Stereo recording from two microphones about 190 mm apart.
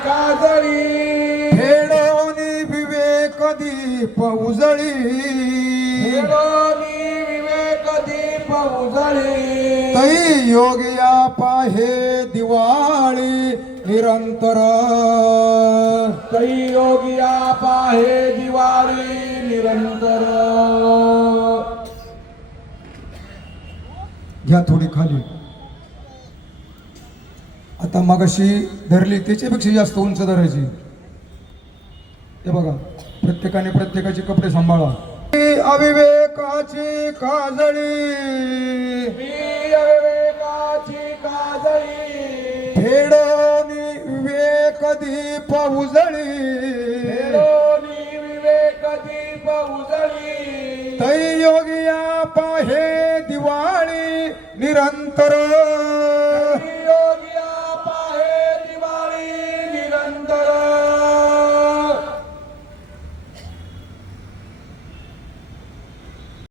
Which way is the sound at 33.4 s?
10° right (ahead or behind).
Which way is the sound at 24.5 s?
15° left (ahead or behind).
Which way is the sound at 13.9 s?
30° right (ahead or behind).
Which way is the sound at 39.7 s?
10° left (ahead or behind).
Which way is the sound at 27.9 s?
15° right (ahead or behind).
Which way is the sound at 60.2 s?
35° right (ahead or behind).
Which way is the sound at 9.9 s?
20° right (ahead or behind).